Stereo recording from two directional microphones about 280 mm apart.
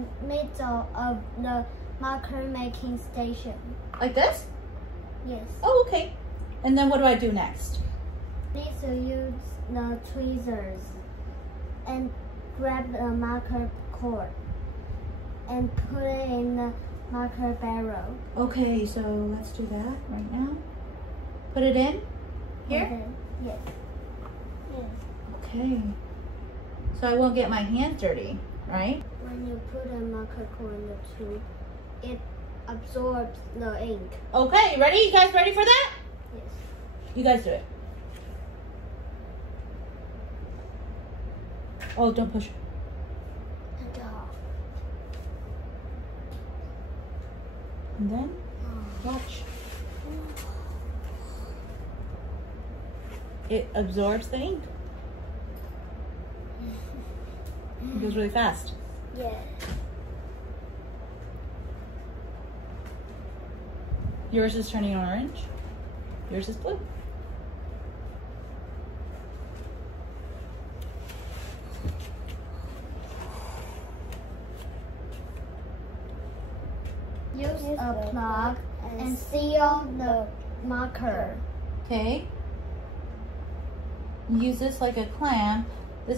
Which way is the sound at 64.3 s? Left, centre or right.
Right.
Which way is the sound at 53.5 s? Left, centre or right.
Right.